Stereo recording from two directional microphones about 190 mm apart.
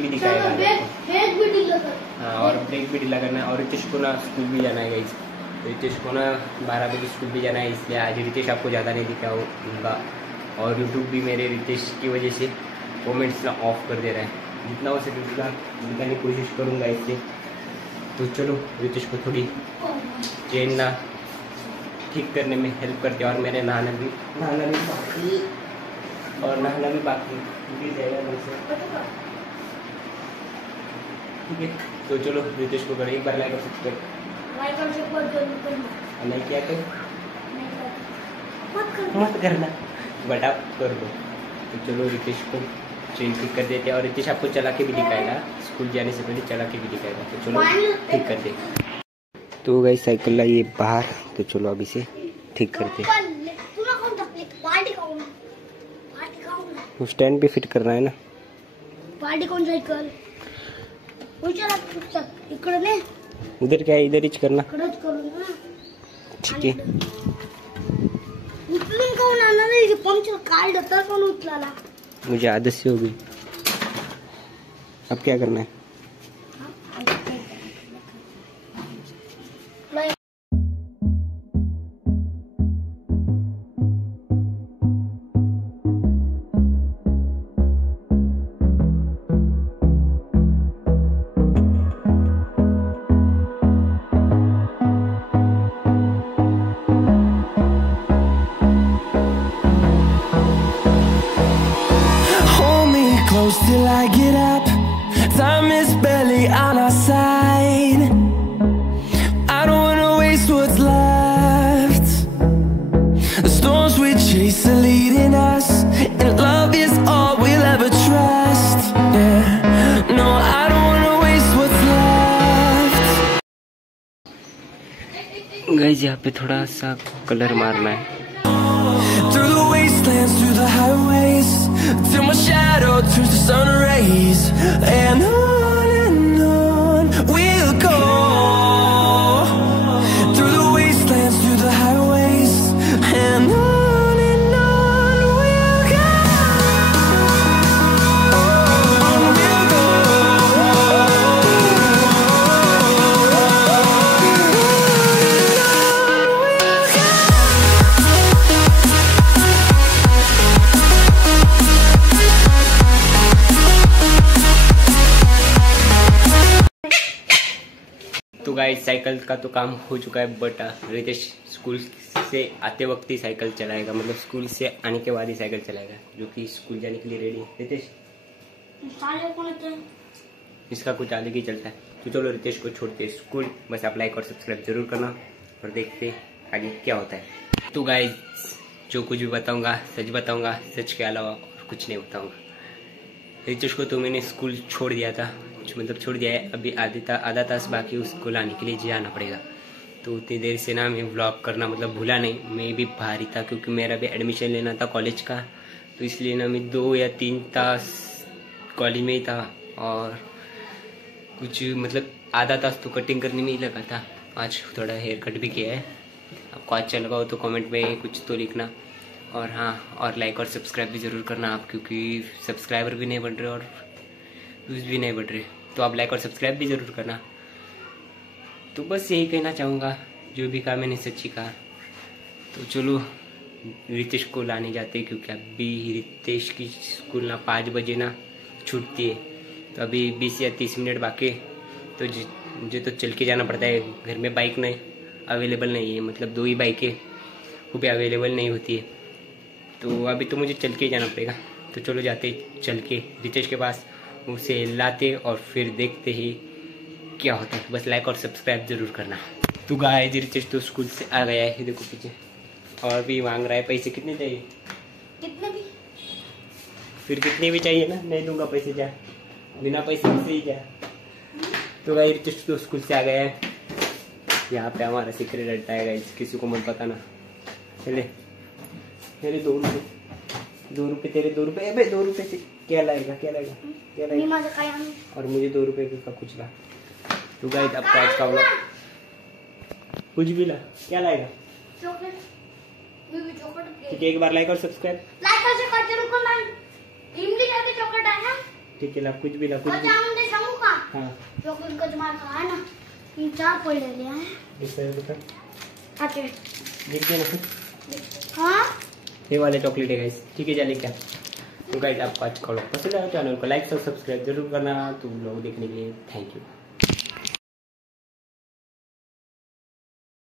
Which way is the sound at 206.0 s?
5° right (ahead or behind).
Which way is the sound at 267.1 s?
5° right (ahead or behind).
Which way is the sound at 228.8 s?
10° right (ahead or behind).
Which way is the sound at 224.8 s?
10° right (ahead or behind).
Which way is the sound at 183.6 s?
5° right (ahead or behind).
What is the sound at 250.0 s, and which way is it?
Speech, 10° right (ahead or behind).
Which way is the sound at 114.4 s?
Centre (ahead or behind).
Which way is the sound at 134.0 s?
Centre (ahead or behind).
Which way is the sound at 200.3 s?
10° right (ahead or behind).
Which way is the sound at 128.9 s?
Centre (ahead or behind).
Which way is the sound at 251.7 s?
10° right (ahead or behind).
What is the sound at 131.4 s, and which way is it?
Music, centre (ahead or behind).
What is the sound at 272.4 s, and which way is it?
Speech, 10° right (ahead or behind).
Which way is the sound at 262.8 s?
5° left (ahead or behind).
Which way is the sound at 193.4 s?
10° right (ahead or behind).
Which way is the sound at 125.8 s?
10° right (ahead or behind).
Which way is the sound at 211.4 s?
5° right (ahead or behind).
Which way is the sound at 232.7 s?
Centre (ahead or behind).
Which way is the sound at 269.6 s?
20° right (ahead or behind).